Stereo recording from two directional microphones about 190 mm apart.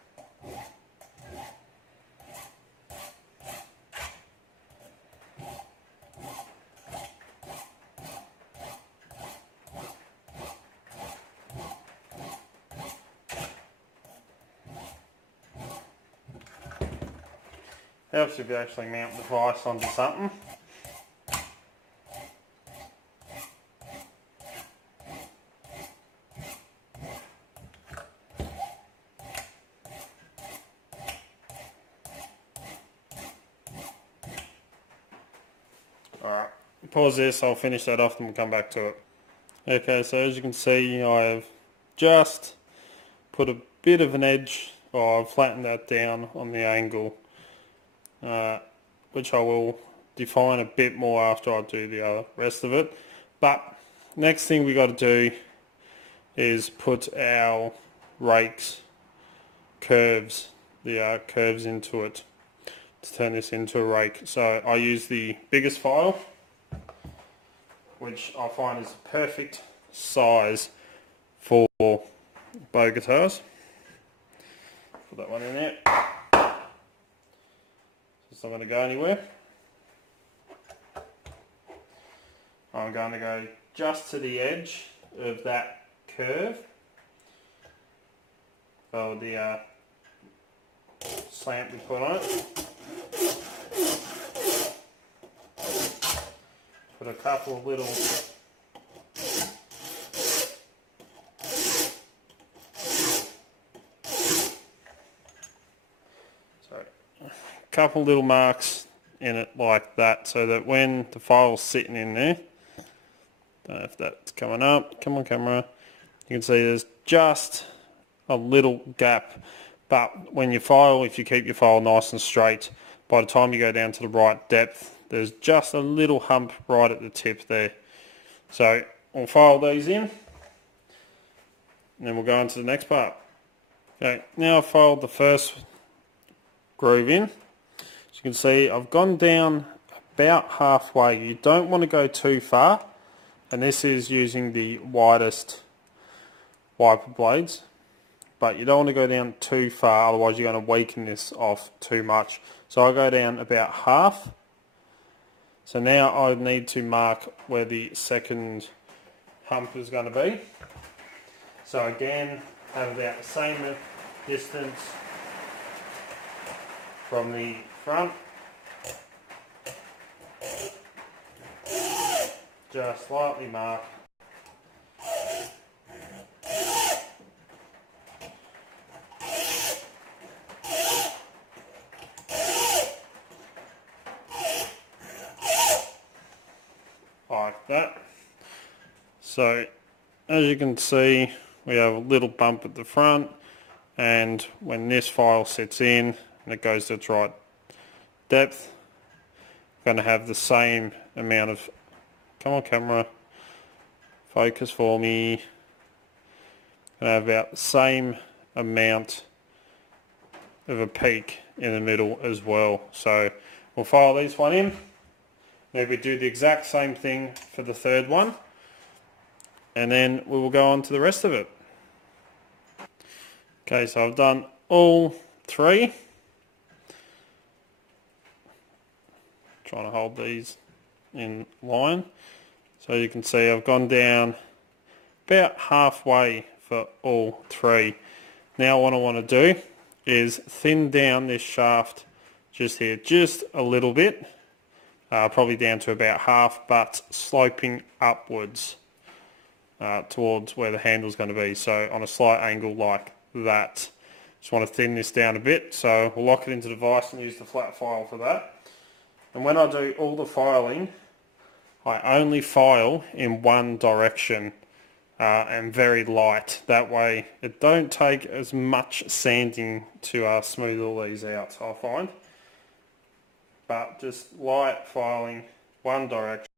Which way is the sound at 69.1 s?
25° left (ahead or behind).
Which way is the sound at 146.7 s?
25° left (ahead or behind).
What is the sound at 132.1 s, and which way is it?
A man's voice, 45° left (ahead or behind).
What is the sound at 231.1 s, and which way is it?
Speech, 35° left (ahead or behind).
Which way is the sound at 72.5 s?
55° left (ahead or behind).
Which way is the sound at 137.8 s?
30° left (ahead or behind).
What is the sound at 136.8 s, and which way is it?
Speech, 30° left (ahead or behind).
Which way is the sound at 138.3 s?
30° left (ahead or behind).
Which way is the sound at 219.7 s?
45° left (ahead or behind).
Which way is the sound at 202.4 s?
35° left (ahead or behind).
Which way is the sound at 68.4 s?
20° left (ahead or behind).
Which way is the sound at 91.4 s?
25° left (ahead or behind).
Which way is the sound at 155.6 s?
30° left (ahead or behind).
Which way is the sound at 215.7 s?
35° left (ahead or behind).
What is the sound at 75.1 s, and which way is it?
Speech, 25° left (ahead or behind).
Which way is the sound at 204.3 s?
35° left (ahead or behind).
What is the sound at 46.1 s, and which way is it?
Speech, 30° left (ahead or behind).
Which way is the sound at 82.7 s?
20° left (ahead or behind).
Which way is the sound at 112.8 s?
35° left (ahead or behind).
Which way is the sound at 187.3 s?
35° left (ahead or behind).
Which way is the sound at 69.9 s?
45° left (ahead or behind).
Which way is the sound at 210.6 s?
35° left (ahead or behind).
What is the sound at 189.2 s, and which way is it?
A man's voice, 40° left (ahead or behind).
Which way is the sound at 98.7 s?
Centre (ahead or behind).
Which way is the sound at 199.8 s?
35° left (ahead or behind).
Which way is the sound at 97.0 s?
20° left (ahead or behind).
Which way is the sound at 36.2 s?
30° left (ahead or behind).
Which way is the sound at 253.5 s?
40° left (ahead or behind).